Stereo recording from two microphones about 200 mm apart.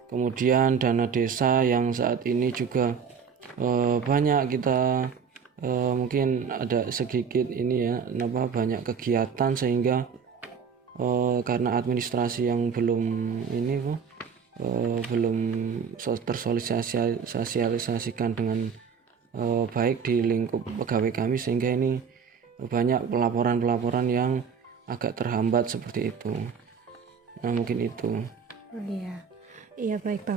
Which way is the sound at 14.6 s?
45° right (ahead or behind).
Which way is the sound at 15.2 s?
40° right (ahead or behind).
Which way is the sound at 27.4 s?
45° right (ahead or behind).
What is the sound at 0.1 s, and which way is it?
Speech, 45° right (ahead or behind).